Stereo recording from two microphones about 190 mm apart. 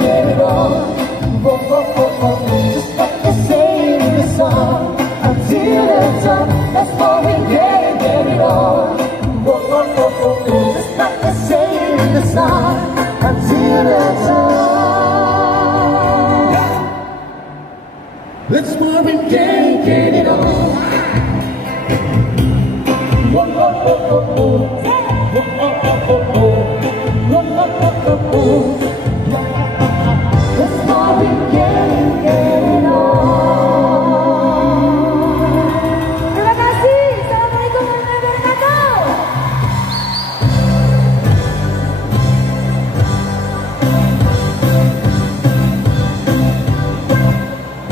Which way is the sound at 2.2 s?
20° left (ahead or behind).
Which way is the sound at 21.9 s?
40° right (ahead or behind).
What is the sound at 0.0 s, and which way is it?
Music, 20° left (ahead or behind).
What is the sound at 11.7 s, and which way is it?
Music, 5° right (ahead or behind).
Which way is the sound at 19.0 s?
55° right (ahead or behind).